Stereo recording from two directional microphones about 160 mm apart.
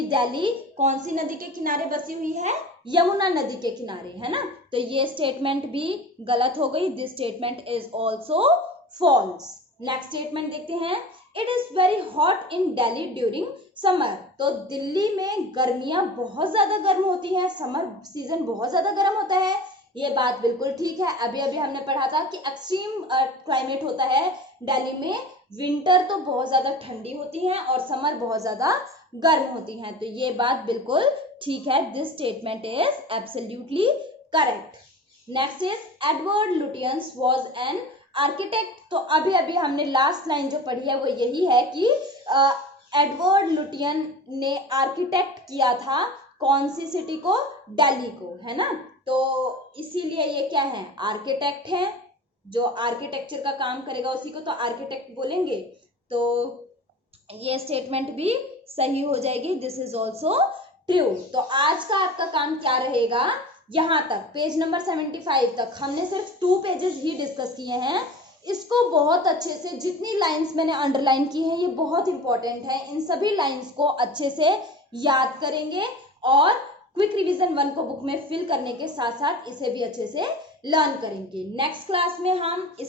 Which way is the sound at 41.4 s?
30° right (ahead or behind).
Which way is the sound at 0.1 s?
30° right (ahead or behind).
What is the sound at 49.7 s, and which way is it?
A child's voice, 35° right (ahead or behind).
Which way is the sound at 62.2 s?
30° right (ahead or behind).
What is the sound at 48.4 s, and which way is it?
A woman's voice, 30° right (ahead or behind).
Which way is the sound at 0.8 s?
50° right (ahead or behind).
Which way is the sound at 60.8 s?
30° right (ahead or behind).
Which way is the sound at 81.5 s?
35° right (ahead or behind).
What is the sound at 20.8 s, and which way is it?
A woman's voice, 25° right (ahead or behind).